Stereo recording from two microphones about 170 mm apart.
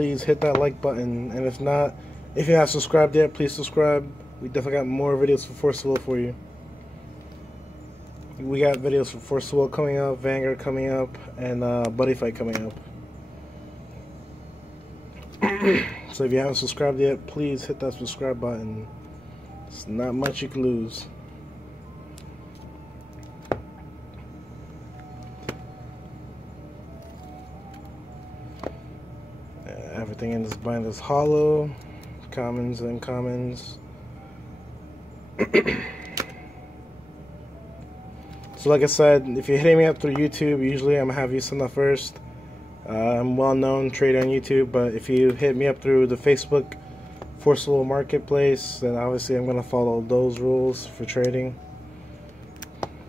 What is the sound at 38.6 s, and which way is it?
Speech, 10° left (ahead or behind).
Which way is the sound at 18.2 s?
5° left (ahead or behind).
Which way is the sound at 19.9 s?
5° left (ahead or behind).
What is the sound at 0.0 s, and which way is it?
A man's voice, 5° left (ahead or behind).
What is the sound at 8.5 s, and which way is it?
A man's voice, 5° left (ahead or behind).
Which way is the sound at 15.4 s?
5° left (ahead or behind).